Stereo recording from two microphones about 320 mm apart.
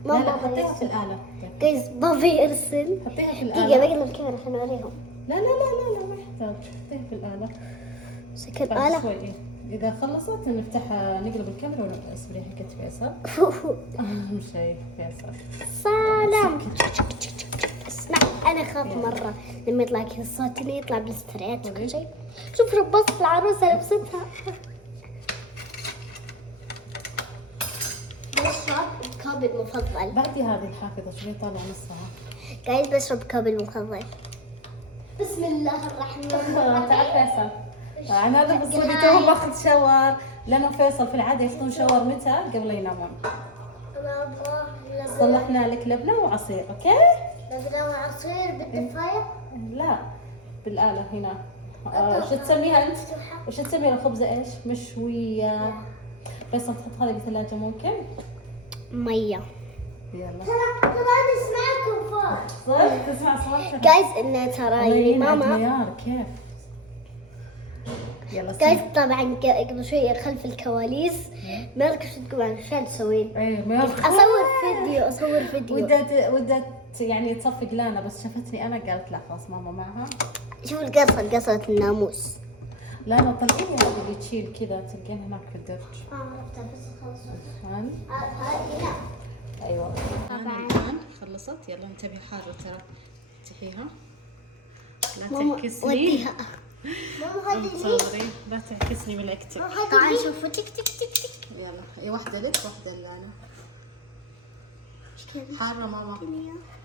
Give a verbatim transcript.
لا لا حطيها في الآلة جايز بابا يرسل. حطيها في الآلة. دقيقة بقلب الكاميرا عشان أوريهم. لا لا لا لا لا ما يحتاج. حطيها في الآلة. سكر الآلة. شوي إيه. إذا خلصت نفتحها نقلب الكاميرا ونبدأ أسبري حكت فيصل. أهم شيء فيصل. سلام. اسمع أنا خاف مرة لما يطلع كذا الصوت اللي يطلع بالستريات وكل شيء. شوف ربصت العروسة لبستها. بشرب كوب المفضل. بعدي هذه الحافظة شوي طالع نصها. قاعد بشرب كوب المفضل. بسم الله الرحمن الرحيم. تعال فيصل. طبعا هذا بالصورة توه باخذ شاور، لأنه فيصل في العادة ياخذون شاور متى؟ قبل ينامون. أنا أبغى صلحنا لك لبنة وعصير، أوكي؟ لبنة وعصير بالدفاية؟ لا بالآلة هنا. آه شو تسميها أنت؟ وش تسميها الخبزة إيش؟ مشوية. فيصل تحط هذه بالثلاجة ممكن؟ مية. يلا. ترى ترى أنا أسمعكم فوق. صدق تسمع صوتك؟ جايز إنه ترى ماما. كيف؟ جايز طبعا قبل شوي خلف الكواليس مالك شو تقول عن شو تسوين؟ ايه اصور فيديو اصور فيديو ودت ودت يعني تصفق لنا بس شافتني انا قالت لا خلاص ماما معها. شوف القصه قصه الناموس. لا انا طلعيني هذا اللي تشيل كذا تلقين هناك في الدرج. اه عرفتها بس خلصت. هذه لا ايوه طبعا خلصت. يلا انتبهي حاره ترى افتحيها لا تعكسني. ماما هذه لي لا تعكسني من اكتب. تعالي شوفوا تك تك تك تك. يلا هي واحدة لك واحدة لنا. ايش كذا؟ حارة ماما.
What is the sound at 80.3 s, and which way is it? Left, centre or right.
A child's voice, centre.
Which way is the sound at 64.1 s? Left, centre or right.
Centre.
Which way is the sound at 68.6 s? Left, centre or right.
Centre.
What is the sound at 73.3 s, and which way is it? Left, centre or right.
Speech, left.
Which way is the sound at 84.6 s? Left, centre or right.
Centre.